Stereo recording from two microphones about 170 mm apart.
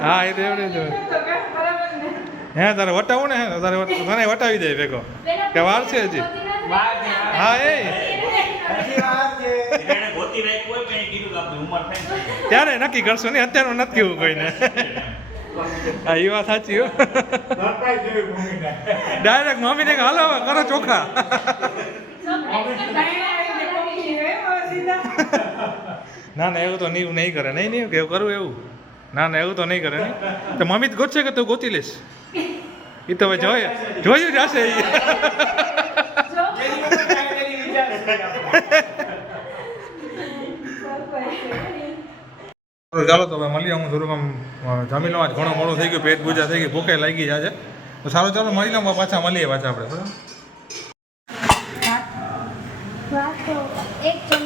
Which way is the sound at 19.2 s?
10° left (ahead or behind).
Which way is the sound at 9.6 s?
10° left (ahead or behind).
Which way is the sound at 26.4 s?
25° left (ahead or behind).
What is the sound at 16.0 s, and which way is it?
A man's voice, 5° left (ahead or behind).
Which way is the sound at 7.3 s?
5° left (ahead or behind).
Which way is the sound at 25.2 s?
20° left (ahead or behind).